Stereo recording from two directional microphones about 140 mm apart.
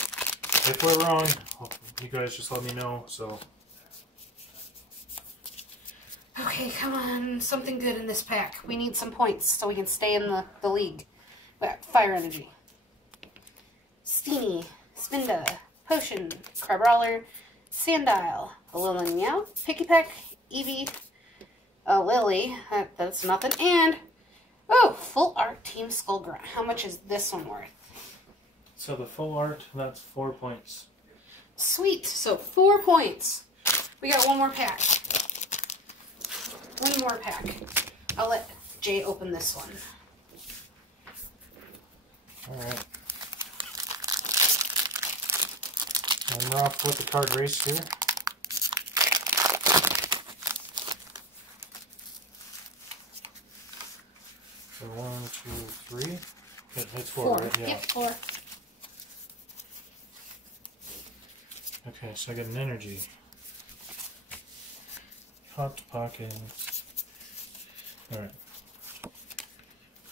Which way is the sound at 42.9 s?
20° right (ahead or behind).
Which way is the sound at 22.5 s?
5° right (ahead or behind).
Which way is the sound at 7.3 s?
65° left (ahead or behind).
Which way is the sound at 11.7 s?
10° right (ahead or behind).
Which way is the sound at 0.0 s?
10° left (ahead or behind).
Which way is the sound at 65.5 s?
20° right (ahead or behind).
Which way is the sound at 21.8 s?
10° left (ahead or behind).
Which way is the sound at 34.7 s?
55° left (ahead or behind).